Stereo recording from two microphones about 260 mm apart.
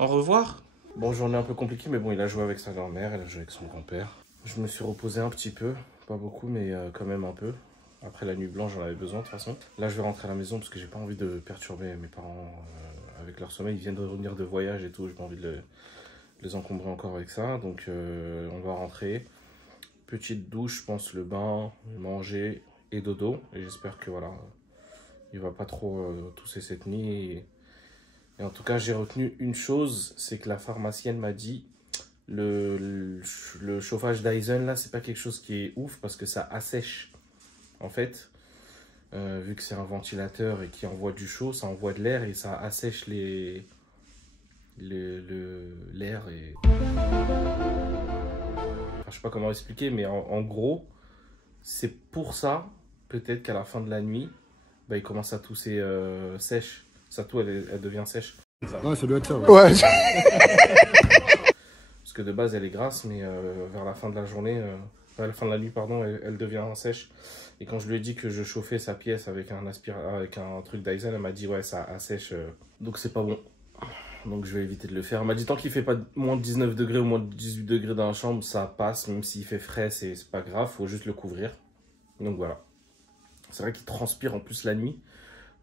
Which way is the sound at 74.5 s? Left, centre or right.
Centre.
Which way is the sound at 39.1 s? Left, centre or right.
Centre.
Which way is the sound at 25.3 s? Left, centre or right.
Centre.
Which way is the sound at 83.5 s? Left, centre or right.
Centre.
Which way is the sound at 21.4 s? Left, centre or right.
Centre.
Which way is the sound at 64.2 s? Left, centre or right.
Centre.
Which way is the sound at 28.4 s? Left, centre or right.
Centre.